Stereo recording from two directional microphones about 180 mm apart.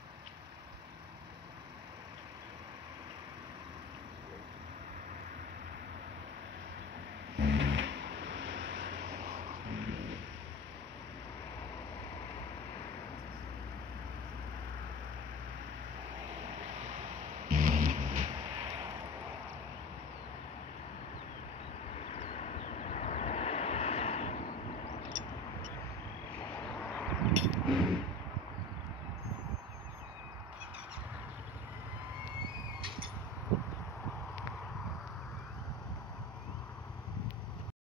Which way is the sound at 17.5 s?
50° right (ahead or behind).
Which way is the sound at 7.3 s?
70° right (ahead or behind).